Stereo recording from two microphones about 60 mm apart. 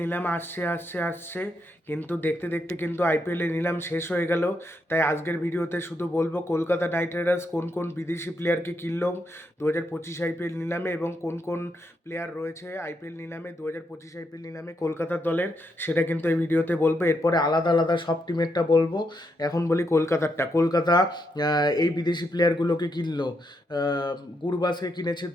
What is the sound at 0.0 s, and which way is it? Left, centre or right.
Speech, left.